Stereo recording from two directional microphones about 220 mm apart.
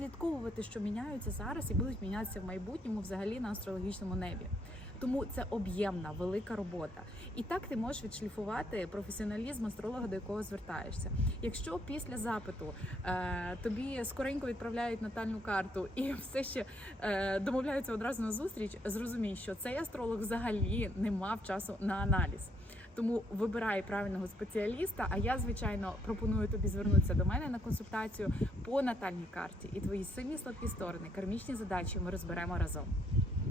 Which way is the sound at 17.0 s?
5° left (ahead or behind).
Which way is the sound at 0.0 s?
5° left (ahead or behind).